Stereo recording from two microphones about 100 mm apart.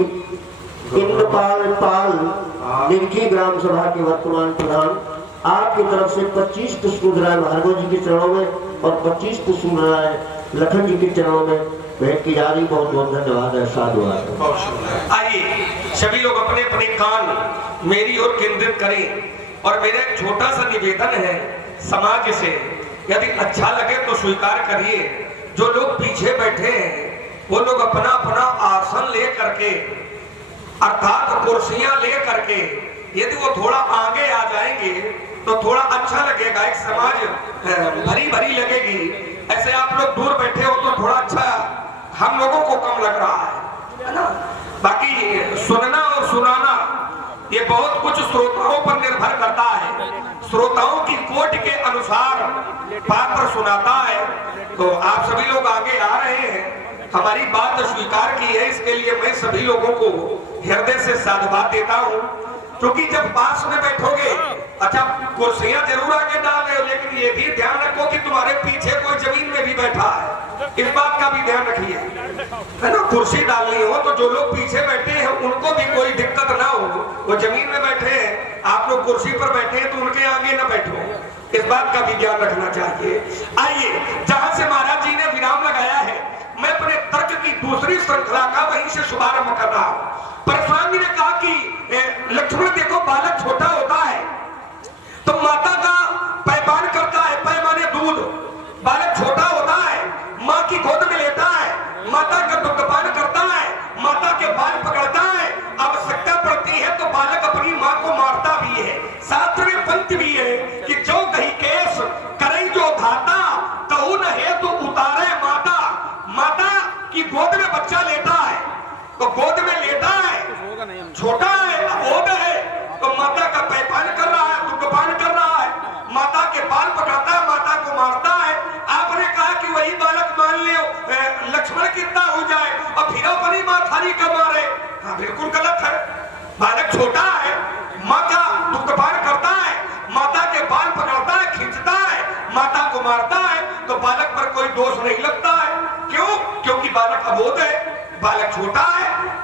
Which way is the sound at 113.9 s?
25° left (ahead or behind).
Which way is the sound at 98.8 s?
25° left (ahead or behind).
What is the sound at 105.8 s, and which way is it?
Music, 25° left (ahead or behind).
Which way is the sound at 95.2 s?
25° left (ahead or behind).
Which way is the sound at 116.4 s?
25° left (ahead or behind).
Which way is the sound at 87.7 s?
25° left (ahead or behind).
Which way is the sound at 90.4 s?
25° left (ahead or behind).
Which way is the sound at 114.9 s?
25° left (ahead or behind).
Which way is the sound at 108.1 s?
25° left (ahead or behind).